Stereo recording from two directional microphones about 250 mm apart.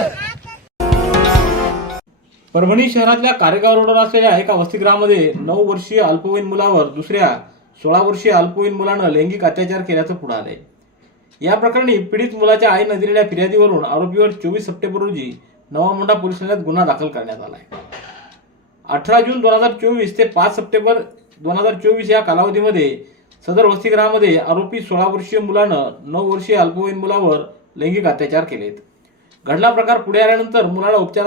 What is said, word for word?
परभणी शहरातल्या कारेगाव रोडवर असलेल्या एका वसतिगृहामध्ये नऊ वर्षीय अल्पवयीन मुलावर दुसऱ्या सोळा वर्षीय अल्पवयीन मुलानं लैंगिक अत्याचार केल्याचं पुढे आलंय। या प्रकरणी पीडित मुलाच्या आईने दिलेल्या फिर्यादीवरून आरोपीवर चोवीस सप्टेंबर रोजी नवा मोंढा पोलीस ठाण्यात गुन्हा दाखल करण्यात आलाय। अठरा जून दोन हजार चोवीस ते पाच सप्टेंबर दोन हजार चोवीस या कालावधीमध्ये सदर वसतिगृहामध्ये आरोपी सोळा वर्षीय मुलानं नऊ वर्षीय अल्पवयीन मुलावर लैंगिक अत्याचार केलेत। घडला प्रकार पुढे आल्यानंतर मुलाला उपचार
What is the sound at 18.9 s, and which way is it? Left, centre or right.
Speech, right.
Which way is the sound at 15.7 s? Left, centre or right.
Right.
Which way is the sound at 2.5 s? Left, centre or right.
Right.